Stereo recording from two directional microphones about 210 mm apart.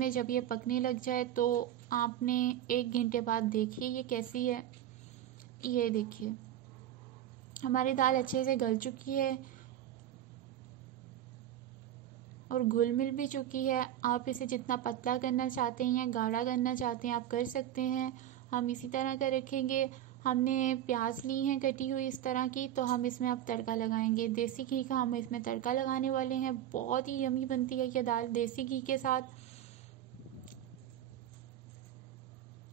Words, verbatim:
में जब ये पकने लग जाए तो आपने एक घंटे बाद देखिए ये कैसी है। ये देखिए हमारी दाल अच्छे से गल चुकी है और घुल मिल भी चुकी है। आप इसे जितना पतला करना चाहते हैं या गाढ़ा करना चाहते हैं आप कर सकते हैं। हम इसी तरह का रखेंगे। हमने प्याज ली हैं कटी हुई इस तरह की, तो हम इसमें अब तड़का लगाएंगे। देसी घी का हम इसमें तड़का लगाने वाले हैं। बहुत ही यमी बनती है ये दाल देसी घी के साथ।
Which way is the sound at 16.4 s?
40° left (ahead or behind).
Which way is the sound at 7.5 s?
40° left (ahead or behind).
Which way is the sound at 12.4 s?
40° left (ahead or behind).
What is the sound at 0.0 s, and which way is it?
A woman's voice, 40° left (ahead or behind).